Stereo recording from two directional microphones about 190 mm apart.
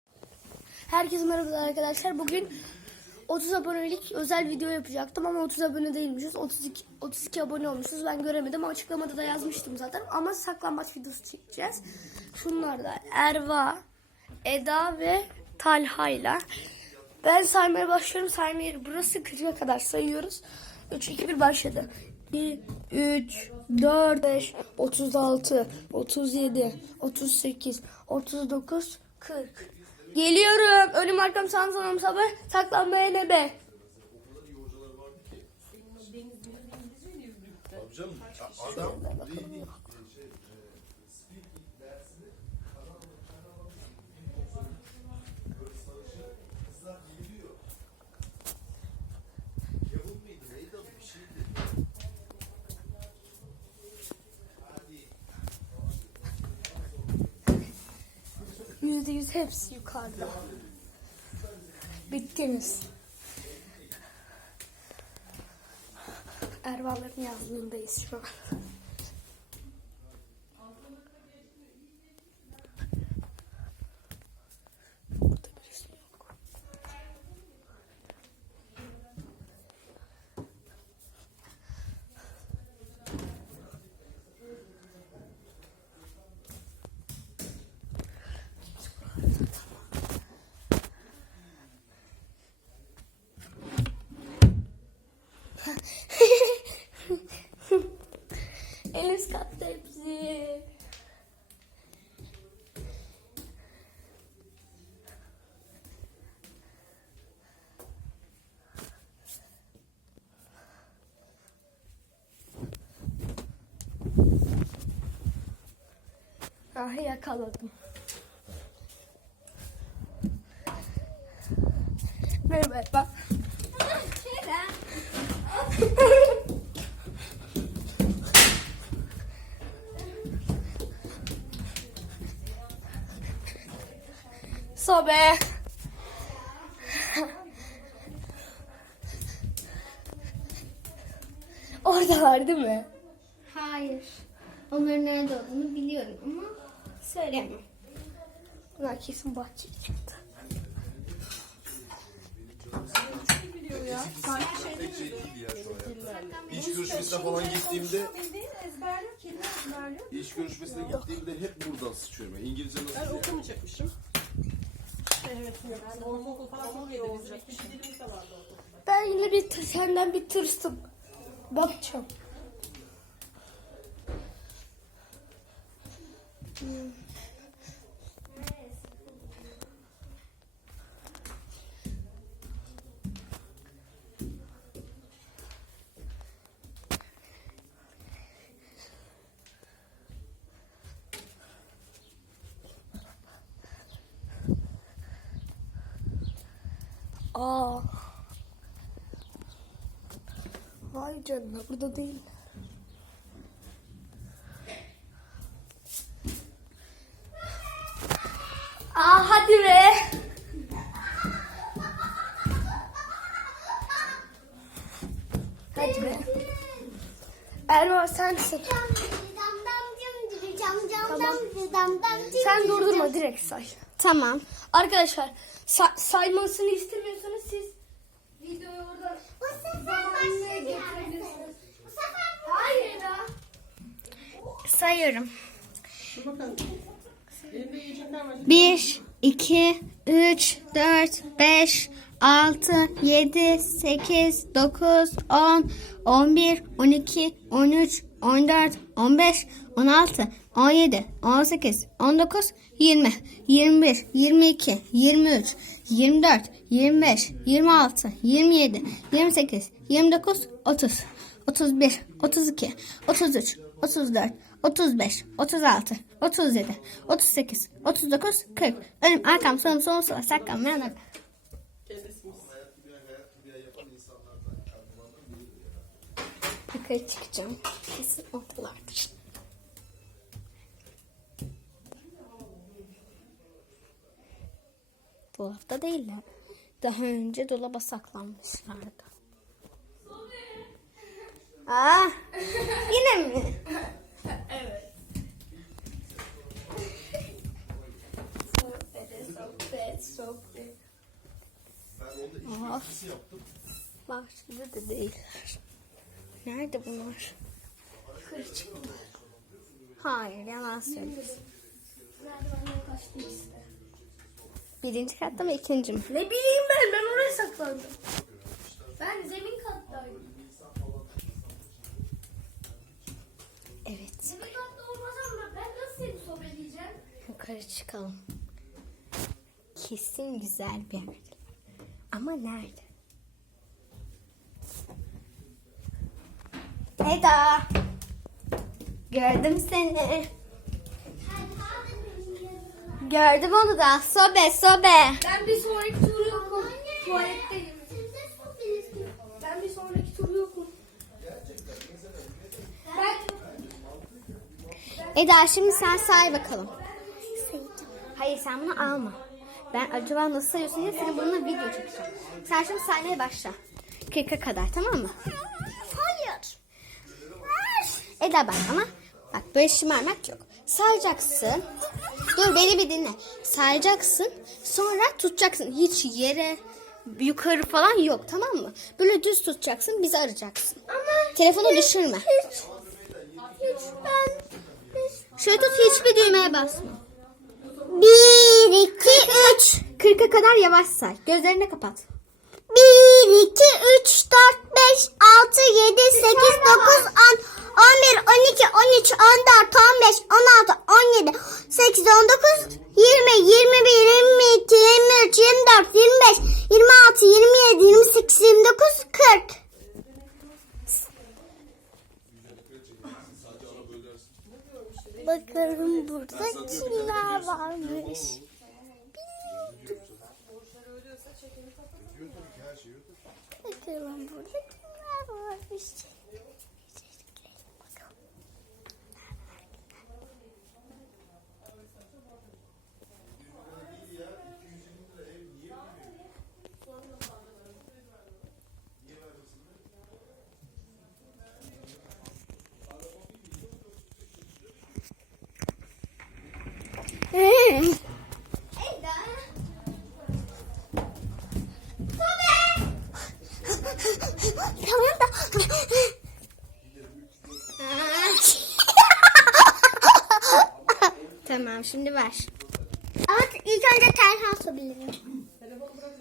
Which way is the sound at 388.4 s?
15° right (ahead or behind).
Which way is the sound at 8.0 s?
20° left (ahead or behind).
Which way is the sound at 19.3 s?
20° left (ahead or behind).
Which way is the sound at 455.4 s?
20° left (ahead or behind).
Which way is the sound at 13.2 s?
25° left (ahead or behind).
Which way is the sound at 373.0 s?
20° left (ahead or behind).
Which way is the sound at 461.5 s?
60° left (ahead or behind).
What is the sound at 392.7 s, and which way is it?
Speech, 5° right (ahead or behind).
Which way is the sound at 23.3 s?
10° left (ahead or behind).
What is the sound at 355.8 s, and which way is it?
A woman's voice, 15° left (ahead or behind).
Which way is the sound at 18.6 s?
Centre (ahead or behind).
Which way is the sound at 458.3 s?
Centre (ahead or behind).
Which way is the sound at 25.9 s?
35° left (ahead or behind).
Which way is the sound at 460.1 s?
20° right (ahead or behind).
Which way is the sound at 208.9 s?
5° right (ahead or behind).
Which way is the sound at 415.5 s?
15° right (ahead or behind).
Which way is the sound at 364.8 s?
20° left (ahead or behind).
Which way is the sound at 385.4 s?
20° left (ahead or behind).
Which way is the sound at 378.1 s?
20° left (ahead or behind).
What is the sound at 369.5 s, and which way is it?
A woman's voice, 25° left (ahead or behind).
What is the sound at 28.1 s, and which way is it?
A woman's voice, 5° left (ahead or behind).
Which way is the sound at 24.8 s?
20° left (ahead or behind).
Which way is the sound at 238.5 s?
5° left (ahead or behind).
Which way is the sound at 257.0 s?
20° left (ahead or behind).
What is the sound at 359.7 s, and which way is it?
A woman's voice, 10° left (ahead or behind).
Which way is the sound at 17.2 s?
25° left (ahead or behind).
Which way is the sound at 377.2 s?
5° left (ahead or behind).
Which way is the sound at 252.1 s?
5° left (ahead or behind).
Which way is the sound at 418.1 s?
Centre (ahead or behind).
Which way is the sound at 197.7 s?
20° left (ahead or behind).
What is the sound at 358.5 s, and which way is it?
A woman's voice, 10° right (ahead or behind).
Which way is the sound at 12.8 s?
Centre (ahead or behind).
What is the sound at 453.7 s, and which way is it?
Gasp, 15° left (ahead or behind).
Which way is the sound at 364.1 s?
10° left (ahead or behind).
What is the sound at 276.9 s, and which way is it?
A child's voice, 20° left (ahead or behind).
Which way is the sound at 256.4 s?
25° left (ahead or behind).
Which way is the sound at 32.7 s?
15° left (ahead or behind).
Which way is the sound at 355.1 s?
25° left (ahead or behind).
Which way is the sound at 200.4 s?
20° left (ahead or behind).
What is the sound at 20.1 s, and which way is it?
A woman's voice, centre (ahead or behind).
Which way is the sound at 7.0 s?
Centre (ahead or behind).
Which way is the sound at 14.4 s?
Centre (ahead or behind).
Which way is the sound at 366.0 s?
Centre (ahead or behind).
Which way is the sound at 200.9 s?
15° left (ahead or behind).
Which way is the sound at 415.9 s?
Centre (ahead or behind).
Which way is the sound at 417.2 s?
15° left (ahead or behind).